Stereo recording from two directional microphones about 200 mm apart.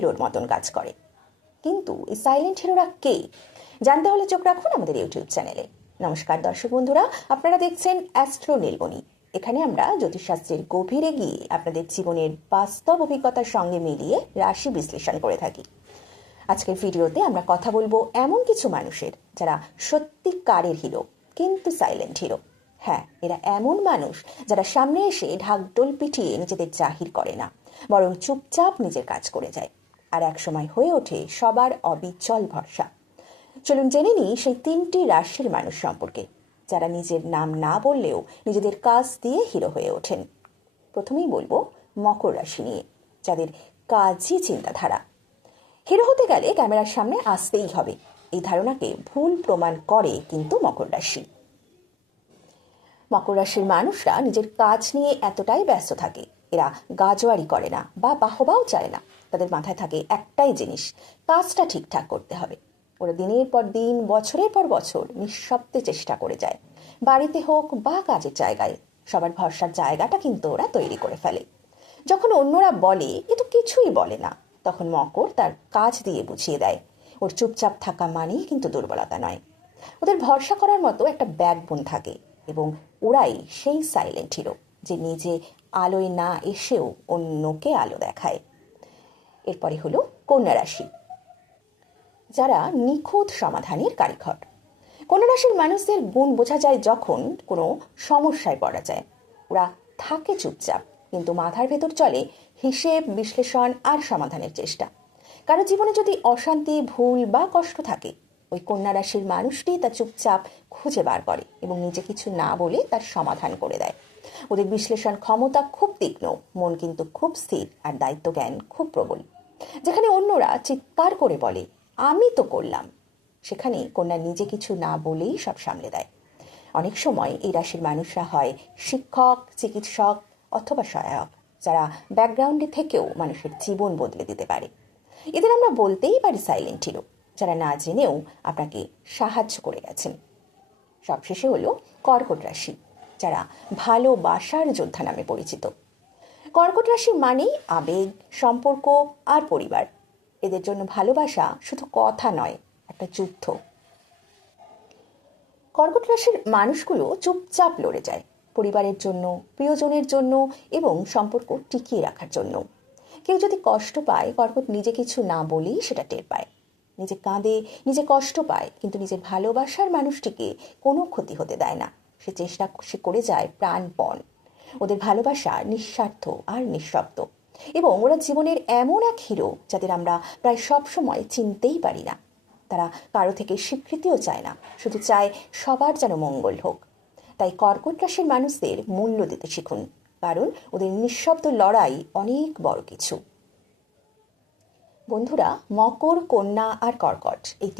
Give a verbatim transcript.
হিরোর মতন কাজ করে। কিন্তু এই সাইলেন্ট হিরোরা কে জানতে হলে চোখ রাখুন আমাদের ইউটিউব চ্যানেলে। নমস্কার দর্শক বন্ধুরা, আপনারা দেখছেন অ্যাস্ট্রো নীলমণি। এখানে আমরা জ্যোতিষশাস্ত্রের গভীরে গিয়ে আপনাদের জীবনের বাস্তব অভিজ্ঞতার সঙ্গে মিলিয়ে রাশি বিশ্লেষণ করে থাকি। আজকের ভিডিওতে আমরা কথা বলবো এমন কিছু মানুষের যারা সত্যিকারের হিরো কিন্তু সাইলেন্ট হিরো। হ্যাঁ, এরা এমন মানুষ যারা সামনে এসে ঢাকঢোল পিটিয়ে নিজেদের জাহির করে না, বরং চুপচাপ নিজের কাজ করে যায়, আর একসময় হয়ে ওঠে সবার অবিচল ভরসা। চলুন জেনে নিই সেই তিনটি রাশির মানুষ সম্পর্কে যারা নিজের নাম না বললেও নিজেদের কাজ দিয়ে হিরো হয়ে ওঠেন। প্রথমেই বলবো মকর রাশি নিয়ে, যাদের কাজই চিন্তাধারা। হিরো হতে গেলে ক্যামেরার সামনে আসতেই হবে, এই ধারণাকে ভুল প্রমাণ করে কিন্তু মকর রাশি। মকর রাশির মানুষরা নিজের কাজ নিয়ে এতটাই ব্যস্ত থাকে, এরা গাজোয়ারি করে না বা বাহবাও চায় না। তাদের মাথায় থাকে একটাই জিনিস, কাজটা ঠিকঠাক করতে হবে। ওরা দিনের পর দিন, বছরের পর বছর নিঃশব্দে চেষ্টা করে যায়। বাড়িতে হোক বা কাজের জায়গায় সবার ভরসার জায়গাটা কিন্তু ওরা তৈরি করে ফেলে। যখন অন্যরা বলে এ তো কিছুই বলে না, তখন মকর তার কাজ দিয়ে বুঝিয়ে দেয় ওর চুপচাপ থাকা মানেই কিন্তু দুর্বলতা নয়। ওদের ভরসা করার মতো একটা ব্যাকবোন থাকে এবং ওরাই সেই সাইলেন্ট হিরো যে নিজে আলোয় না এসেও অন্যকে আলো দেখায়। এরপরে হলো কন্যা রাশি, যারা নিখুঁত সমাধানের কারিগর। কন্যা রাশির মানুষদের গুণ বোঝা যায় যখন কোনো সমস্যায় পড়া যায়। ওরা থাকে চুপচাপ, কিন্তু মাথার ভেতর চলে হিসেব, বিশ্লেষণ আর সমাধানের চেষ্টা। কারো জীবনে যদি অশান্তি, ভুল বা কষ্ট থাকে, ওই কন্যা রাশির মানুষটি তা চুপচাপ খুঁজে বার করে এবং নিজে কিছু না বলে তার সমাধান করে দেয়। ওদের বিশ্লেষণ ক্ষমতা খুব তীক্ষ্ণ, মন কিন্তু খুব স্থির আর দায়িত্ব জ্ঞান খুব প্রবল। যেখানে অন্যরা চিৎকার করে বলে আমি তো করলাম, সেখানে কন্যা নিজে কিছু না বলেই সব সামলে দেয়। অনেক সময় এই রাশির মানুষরা হয় শিক্ষক, চিকিৎসক অথবা সহায়ক, যারা ব্যাকগ্রাউন্ডে থেকেও মানুষের জীবন বদলে দিতে পারে। এদের আমরা বলতেই পারি সাইলেন্ট হিরো, যারা না জেনেও আপনাকে সাহায্য করে গেছেন। সবশেষে হলো কর্কট রাশি, যারা ভালোবাসার যোদ্ধা নামে পরিচিত। কর্কট রাশি মানেই আবেগ, সম্পর্ক আর পরিবার। এদের জন্য ভালোবাসা শুধু কথা নয়, একটা যুদ্ধ। কর্কট রাশির মানুষগুলো চুপচাপ লড়ে যায় পরিবারের জন্য, প্রিয়জনের জন্য এবং সম্পর্ক টিকিয়ে রাখার জন্য। কেউ যদি কষ্ট পায়, কর্কট নিজে কিছু না বলেই সেটা টের পায়। নিজে কাঁদে, নিজে কষ্ট পায়, কিন্তু নিজের ভালোবাসার মানুষটিকে কোনো ক্ষতি হতে দেয় না। সে চেষ্টা সে করে যায় প্রাণপণ। ওদের ভালোবাসা নিঃস্বার্থ আর নিঃশব্দ, এবং ওরা জীবনের এমন এক হিরো যাদের আমরা প্রায় সব সময় চিনতেই পারি না। তারা কারো থেকে স্বীকৃতিও চায় না, শুধু চায় সবার যেন মঙ্গল হোক। তাই কর্কট রাশির মানুষদের মূল্য দিতে শিখুন, কারণ ওদের নিঃশব্দ লড়াই অনেক বড় কিছু। বন্ধুরা, মকর, কন্যা আর কর্কট এই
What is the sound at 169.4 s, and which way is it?
Speech, 35° left (ahead or behind).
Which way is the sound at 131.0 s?
30° left (ahead or behind).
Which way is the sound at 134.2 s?
30° left (ahead or behind).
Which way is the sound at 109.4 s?
35° left (ahead or behind).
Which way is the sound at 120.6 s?
Centre (ahead or behind).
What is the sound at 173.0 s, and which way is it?
Speech, 25° left (ahead or behind).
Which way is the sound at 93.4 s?
40° left (ahead or behind).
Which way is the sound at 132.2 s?
30° left (ahead or behind).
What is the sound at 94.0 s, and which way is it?
Speech, 25° left (ahead or behind).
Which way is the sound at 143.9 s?
30° left (ahead or behind).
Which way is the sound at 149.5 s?
30° left (ahead or behind).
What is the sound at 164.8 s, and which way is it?
Speech, centre (ahead or behind).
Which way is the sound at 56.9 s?
15° left (ahead or behind).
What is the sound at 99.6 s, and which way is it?
A woman's voice, centre (ahead or behind).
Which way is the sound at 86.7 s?
25° left (ahead or behind).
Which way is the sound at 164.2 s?
20° left (ahead or behind).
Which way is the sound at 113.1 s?
30° left (ahead or behind).